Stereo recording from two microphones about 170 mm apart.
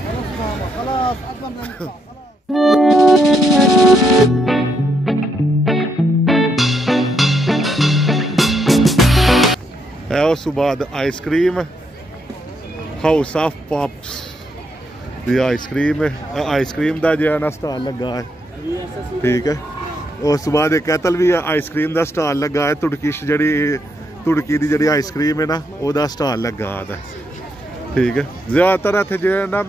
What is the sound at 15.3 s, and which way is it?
Speech, 5° left (ahead or behind).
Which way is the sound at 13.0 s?
5° left (ahead or behind).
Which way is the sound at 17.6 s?
25° left (ahead or behind).